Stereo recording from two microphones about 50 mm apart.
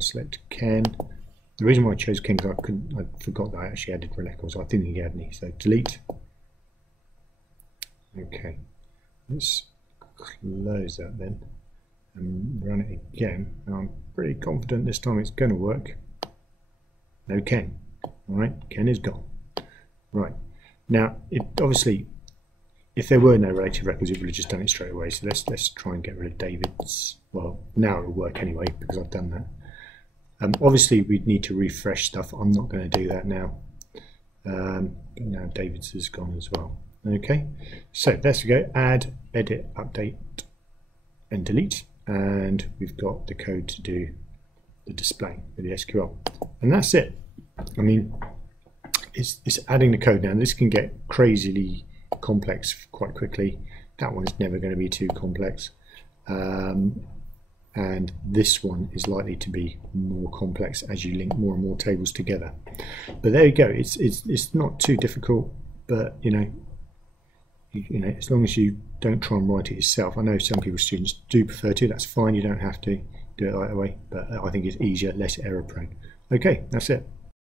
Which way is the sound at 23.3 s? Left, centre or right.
Right.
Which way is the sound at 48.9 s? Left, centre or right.
Right.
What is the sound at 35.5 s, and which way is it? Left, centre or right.
Speech, right.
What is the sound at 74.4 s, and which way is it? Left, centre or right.
Speech, right.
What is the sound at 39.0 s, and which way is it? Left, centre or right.
Speech, right.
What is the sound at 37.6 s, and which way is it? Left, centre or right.
Speech, right.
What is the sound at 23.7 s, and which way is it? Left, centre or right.
Speech, right.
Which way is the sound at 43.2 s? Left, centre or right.
Right.